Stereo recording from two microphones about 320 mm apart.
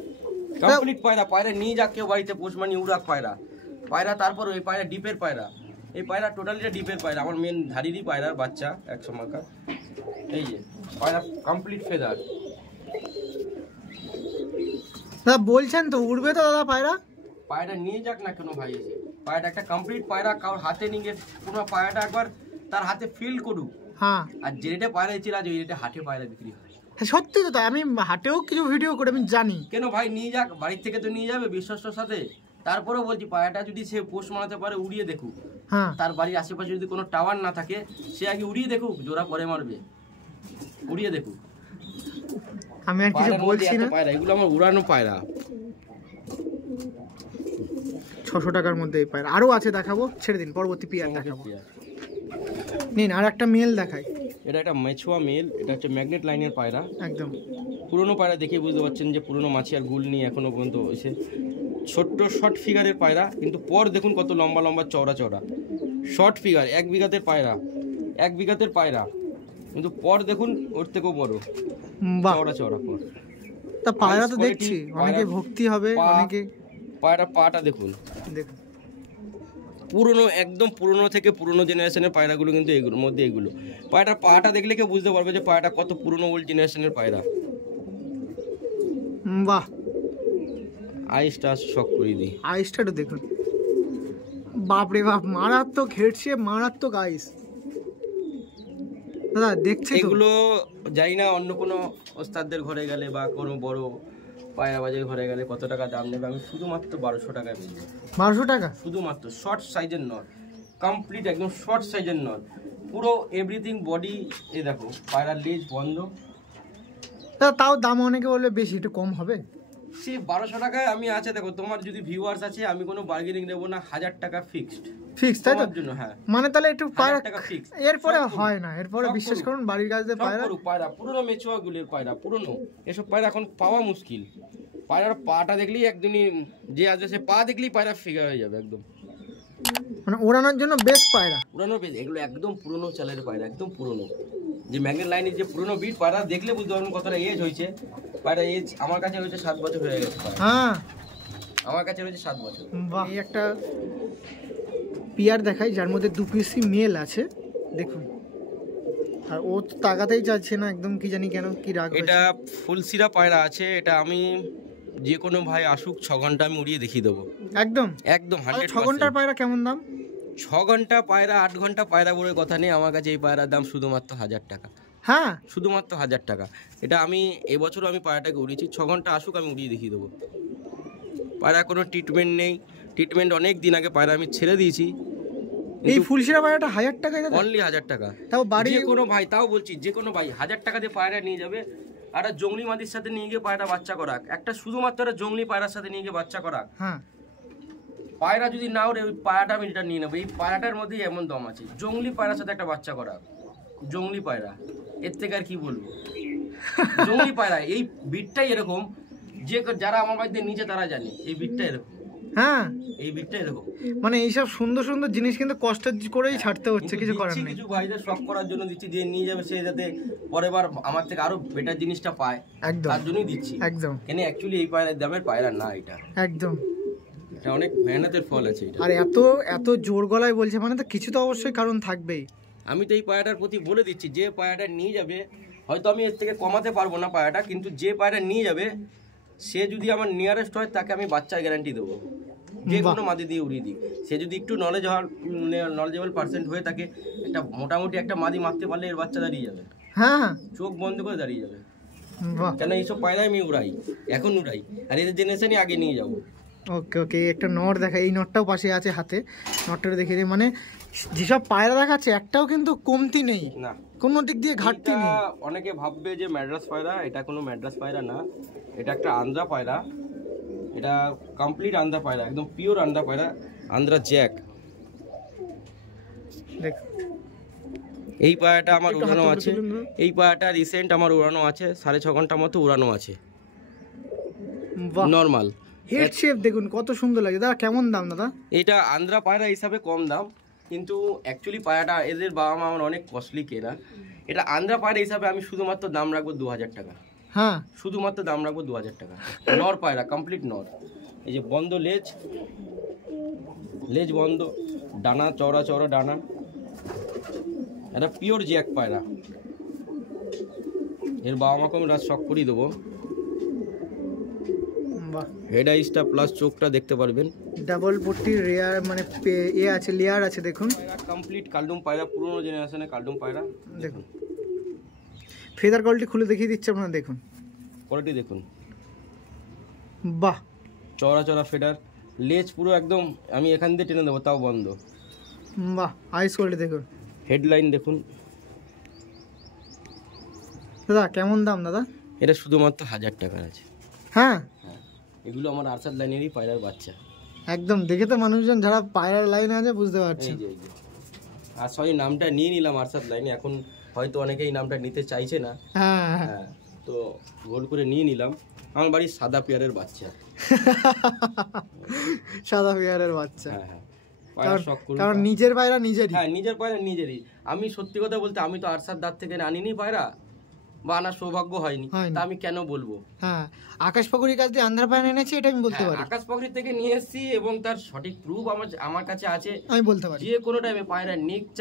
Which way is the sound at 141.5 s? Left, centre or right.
Centre.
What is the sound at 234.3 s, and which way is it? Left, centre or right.
Speech, left.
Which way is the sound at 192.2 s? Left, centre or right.
Centre.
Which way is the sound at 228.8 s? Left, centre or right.
Centre.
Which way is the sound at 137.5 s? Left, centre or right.
Left.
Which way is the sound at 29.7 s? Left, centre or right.
Centre.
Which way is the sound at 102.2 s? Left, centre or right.
Centre.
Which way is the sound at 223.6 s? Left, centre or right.
Centre.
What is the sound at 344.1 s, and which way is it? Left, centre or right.
Speech, centre.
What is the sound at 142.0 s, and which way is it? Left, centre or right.
A man's voice, centre.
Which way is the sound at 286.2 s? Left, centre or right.
Centre.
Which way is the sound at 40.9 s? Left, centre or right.
Centre.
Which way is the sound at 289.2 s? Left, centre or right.
Left.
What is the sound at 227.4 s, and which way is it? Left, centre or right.
Speech, left.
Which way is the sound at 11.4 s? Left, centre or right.
Centre.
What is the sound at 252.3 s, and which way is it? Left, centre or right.
A man's voice, centre.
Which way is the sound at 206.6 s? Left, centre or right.
Centre.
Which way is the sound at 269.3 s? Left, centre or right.
Centre.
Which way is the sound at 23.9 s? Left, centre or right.
Centre.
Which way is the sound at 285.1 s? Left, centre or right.
Left.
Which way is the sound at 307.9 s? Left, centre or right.
Left.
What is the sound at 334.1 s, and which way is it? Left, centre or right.
Speech, left.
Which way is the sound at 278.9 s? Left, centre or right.
Left.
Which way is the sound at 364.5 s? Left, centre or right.
Centre.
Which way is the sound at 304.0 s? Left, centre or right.
Left.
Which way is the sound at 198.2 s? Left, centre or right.
Centre.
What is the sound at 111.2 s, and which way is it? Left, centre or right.
Speech, centre.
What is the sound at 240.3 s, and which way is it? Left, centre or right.
A man's voice, centre.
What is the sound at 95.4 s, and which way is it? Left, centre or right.
Speech, centre.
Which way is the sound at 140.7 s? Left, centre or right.
Centre.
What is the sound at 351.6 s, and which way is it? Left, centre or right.
Speech, centre.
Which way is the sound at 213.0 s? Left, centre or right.
Centre.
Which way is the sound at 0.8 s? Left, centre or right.
Left.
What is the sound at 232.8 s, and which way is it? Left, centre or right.
A man's voice, left.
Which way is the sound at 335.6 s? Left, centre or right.
Centre.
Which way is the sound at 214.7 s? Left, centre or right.
Centre.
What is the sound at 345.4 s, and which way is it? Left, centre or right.
Speech, centre.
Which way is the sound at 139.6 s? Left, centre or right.
Centre.